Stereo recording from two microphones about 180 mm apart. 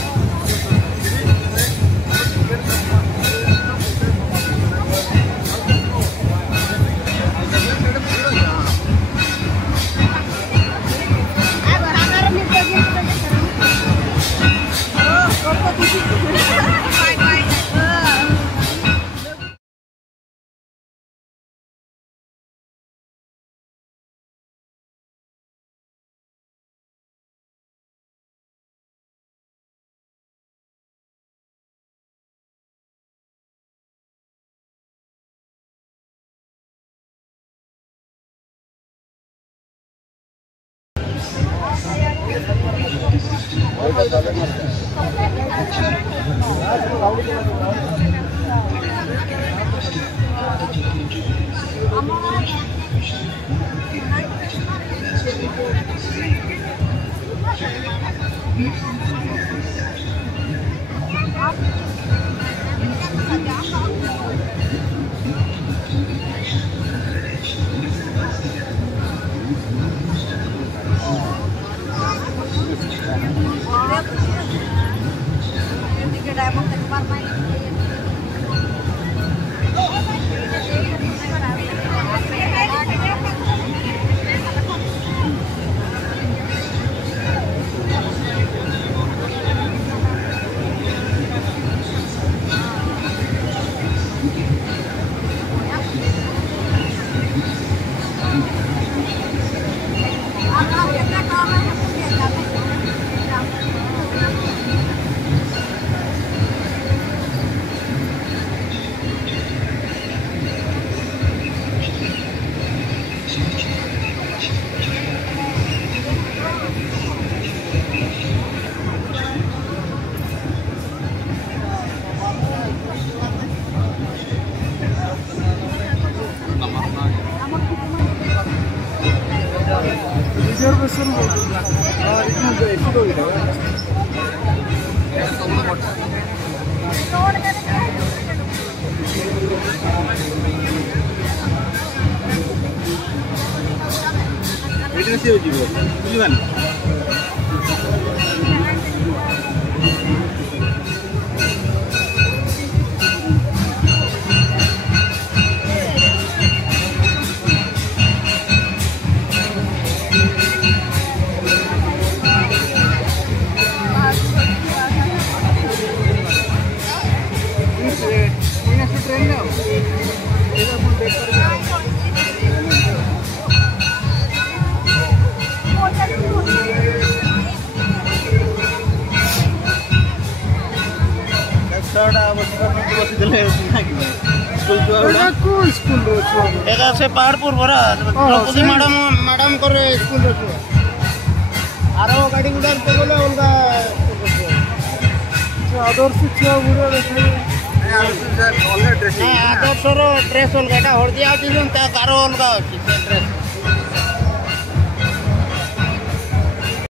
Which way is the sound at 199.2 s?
45° right (ahead or behind).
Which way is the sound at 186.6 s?
35° right (ahead or behind).